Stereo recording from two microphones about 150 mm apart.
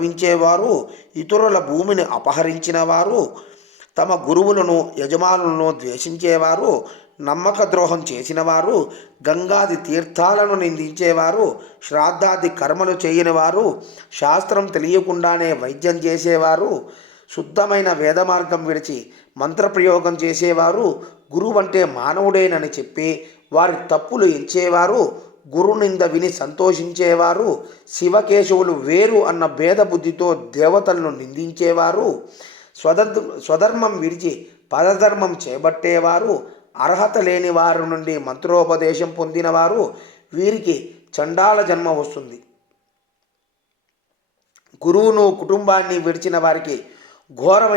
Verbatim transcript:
భావించేవారు, ఇతరుల భూమిని అపహరించిన వారు, తమ గురువులను యజమానులను ద్వేషించేవారు, నమ్మక ద్రోహం చేసిన వారు, గంగాది తీర్థాలను నిందించేవారు, శ్రాద్ధాది కర్మలు చేయని వారు, శాస్త్రం తెలియకుండానే వైద్యం చేసేవారు, శుద్ధమైన వేద మార్గం విడిచి మంత్రప్రయోగం చేసేవారు, గురువు అంటే మానవుడేనని చెప్పి వారి తప్పులు ఎంచేవారు, గురునింద విని సంతోషించేవారు, శివకేశవులు వేరు అన్న భేద బుద్ధితో దేవతలను నిందించేవారు, స్వధ స్వధర్మం విడిచి పరధర్మం చేపట్టేవారు, అర్హత లేని వారి నుండి మంత్రోపదేశం పొందినవారు, వీరికి చండాల జన్మ వస్తుంది. గురువును కుటుంబాన్ని విడిచిన వారికి ఘోరమైన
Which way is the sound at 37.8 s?
25° left (ahead or behind).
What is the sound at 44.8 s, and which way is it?
A man's voice, 40° left (ahead or behind).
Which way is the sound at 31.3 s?
40° left (ahead or behind).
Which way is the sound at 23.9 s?
35° left (ahead or behind).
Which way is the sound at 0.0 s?
50° left (ahead or behind).